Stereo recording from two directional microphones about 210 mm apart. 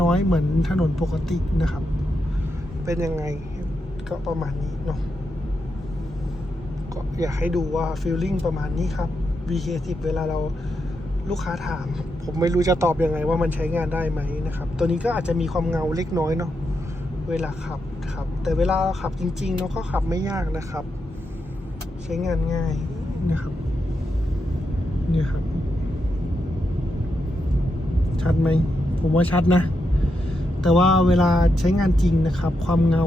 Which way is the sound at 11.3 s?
Centre (ahead or behind).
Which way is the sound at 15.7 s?
15° right (ahead or behind).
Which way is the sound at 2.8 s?
15° right (ahead or behind).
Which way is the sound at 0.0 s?
5° left (ahead or behind).